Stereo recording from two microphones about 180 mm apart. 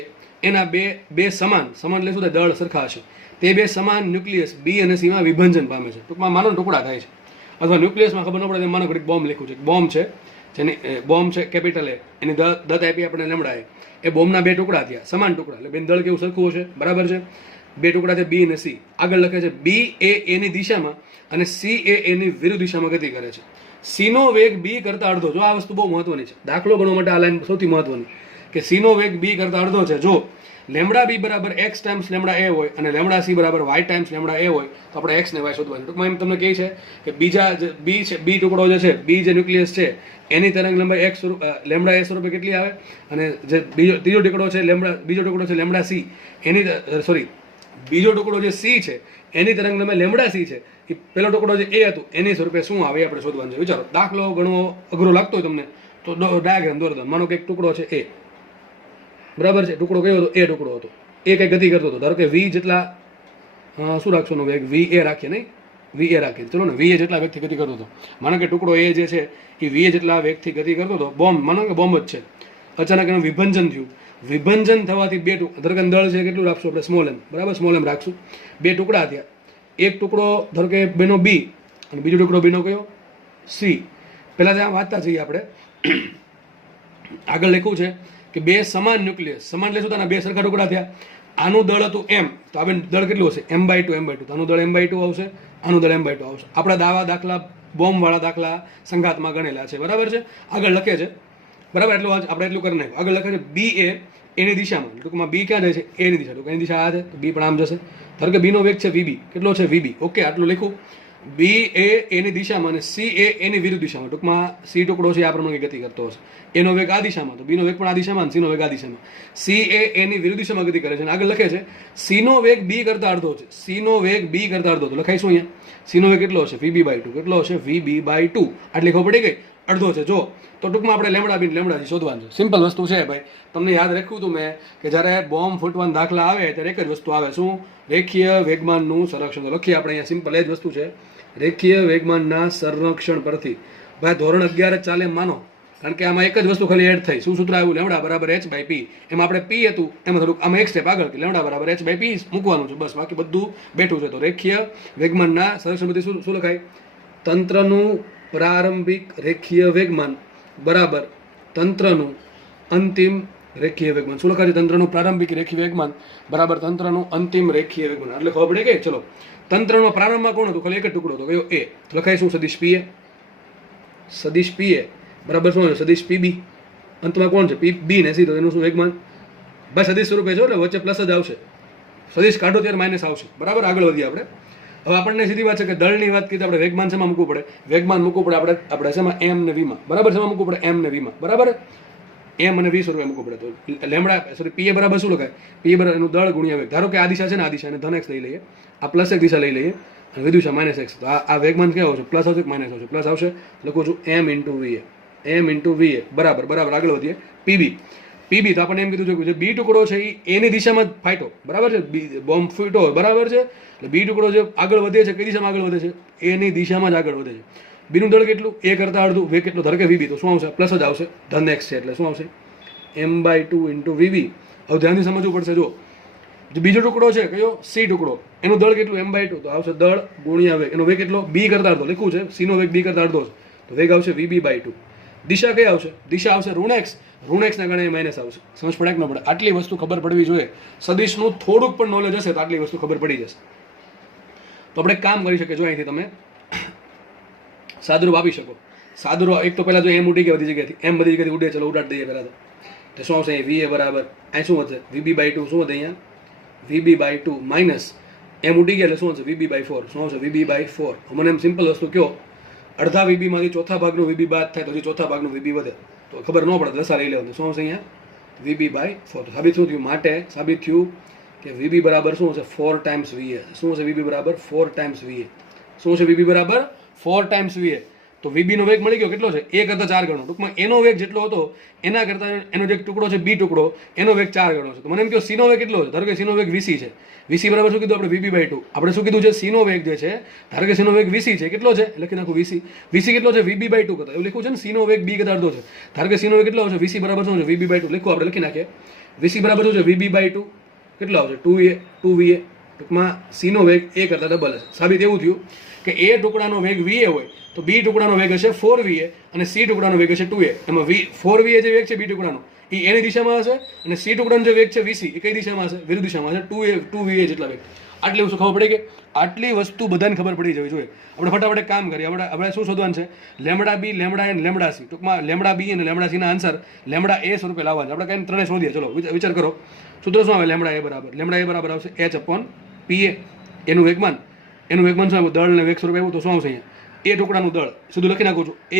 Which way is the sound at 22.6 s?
60° right (ahead or behind).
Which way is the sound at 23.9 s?
35° right (ahead or behind).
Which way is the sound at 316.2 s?
50° right (ahead or behind).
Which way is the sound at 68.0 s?
40° right (ahead or behind).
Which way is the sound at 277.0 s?
40° right (ahead or behind).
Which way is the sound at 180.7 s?
70° right (ahead or behind).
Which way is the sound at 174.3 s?
70° right (ahead or behind).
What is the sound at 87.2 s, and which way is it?
A man's voice, 50° right (ahead or behind).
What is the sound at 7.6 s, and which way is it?
A man's voice, 40° right (ahead or behind).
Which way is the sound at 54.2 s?
55° right (ahead or behind).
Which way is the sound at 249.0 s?
40° right (ahead or behind).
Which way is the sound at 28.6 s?
45° right (ahead or behind).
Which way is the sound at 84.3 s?
50° right (ahead or behind).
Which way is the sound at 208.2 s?
55° right (ahead or behind).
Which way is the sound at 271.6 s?
55° right (ahead or behind).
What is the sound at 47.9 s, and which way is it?
A man's voice, 35° right (ahead or behind).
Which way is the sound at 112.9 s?
45° right (ahead or behind).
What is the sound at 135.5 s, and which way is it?
A man's voice, 30° right (ahead or behind).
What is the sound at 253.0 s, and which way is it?
A man's voice, 55° right (ahead or behind).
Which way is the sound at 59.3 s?
60° right (ahead or behind).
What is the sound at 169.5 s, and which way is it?
A man's voice, 55° right (ahead or behind).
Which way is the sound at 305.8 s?
40° right (ahead or behind).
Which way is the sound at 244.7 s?
40° right (ahead or behind).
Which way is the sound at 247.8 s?
50° right (ahead or behind).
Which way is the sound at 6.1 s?
30° right (ahead or behind).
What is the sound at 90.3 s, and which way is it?
A man's voice, 45° right (ahead or behind).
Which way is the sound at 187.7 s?
30° right (ahead or behind).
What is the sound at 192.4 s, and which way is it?
A man's voice, 45° right (ahead or behind).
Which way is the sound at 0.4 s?
50° right (ahead or behind).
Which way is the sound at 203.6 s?
60° right (ahead or behind).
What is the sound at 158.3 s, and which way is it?
A man's voice, 65° right (ahead or behind).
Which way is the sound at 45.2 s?
55° right (ahead or behind).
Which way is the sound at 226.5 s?
60° right (ahead or behind).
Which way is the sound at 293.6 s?
60° right (ahead or behind).